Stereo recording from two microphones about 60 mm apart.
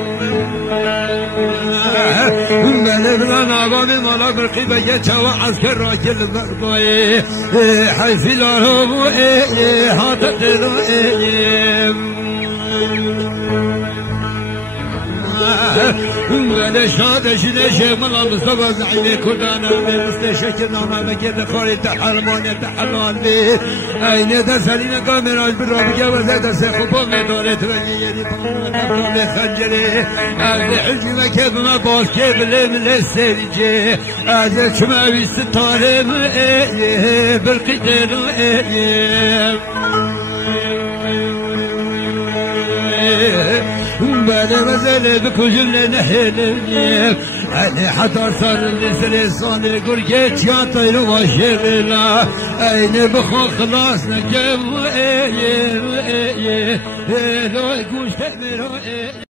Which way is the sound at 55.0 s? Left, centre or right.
Left.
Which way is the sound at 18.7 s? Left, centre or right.
Left.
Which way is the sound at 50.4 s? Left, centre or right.
Left.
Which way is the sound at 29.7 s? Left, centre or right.
Left.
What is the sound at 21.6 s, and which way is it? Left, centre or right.
A man's voice, left.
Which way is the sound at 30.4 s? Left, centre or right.
Left.